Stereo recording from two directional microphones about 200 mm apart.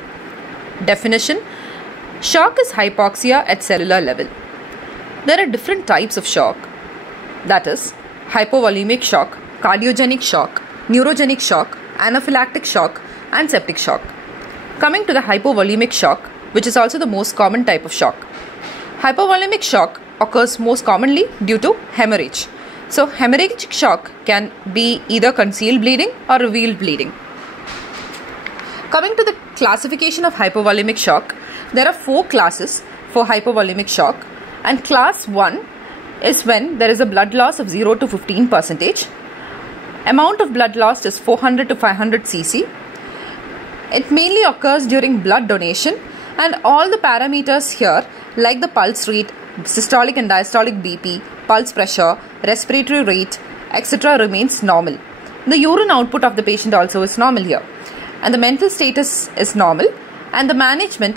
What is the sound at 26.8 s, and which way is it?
Speech, 25° right (ahead or behind).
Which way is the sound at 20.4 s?
Centre (ahead or behind).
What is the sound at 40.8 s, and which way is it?
A woman's voice, 10° right (ahead or behind).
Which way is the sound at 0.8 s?
5° right (ahead or behind).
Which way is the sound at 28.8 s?
20° right (ahead or behind).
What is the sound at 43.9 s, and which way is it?
A woman's voice, 15° right (ahead or behind).